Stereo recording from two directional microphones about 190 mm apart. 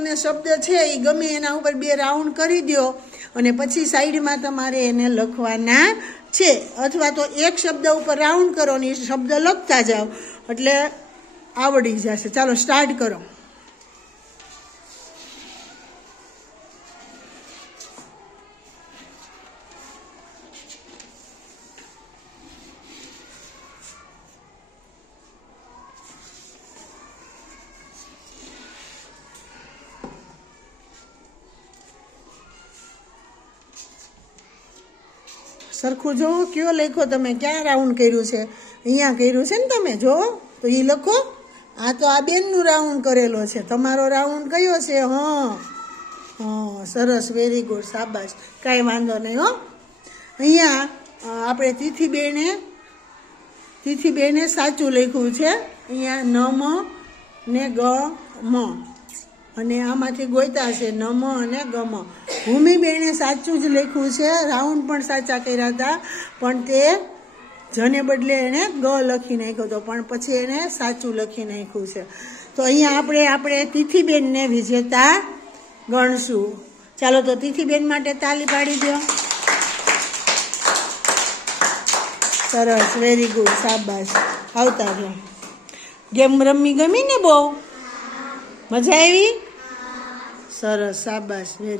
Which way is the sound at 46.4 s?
20° right (ahead or behind).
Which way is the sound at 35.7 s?
20° right (ahead or behind).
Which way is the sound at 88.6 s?
5° right (ahead or behind).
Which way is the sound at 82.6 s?
10° right (ahead or behind).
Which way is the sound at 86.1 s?
5° right (ahead or behind).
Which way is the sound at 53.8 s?
10° right (ahead or behind).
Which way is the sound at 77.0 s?
Centre (ahead or behind).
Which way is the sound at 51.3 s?
Centre (ahead or behind).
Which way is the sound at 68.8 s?
10° right (ahead or behind).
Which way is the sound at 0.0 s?
Centre (ahead or behind).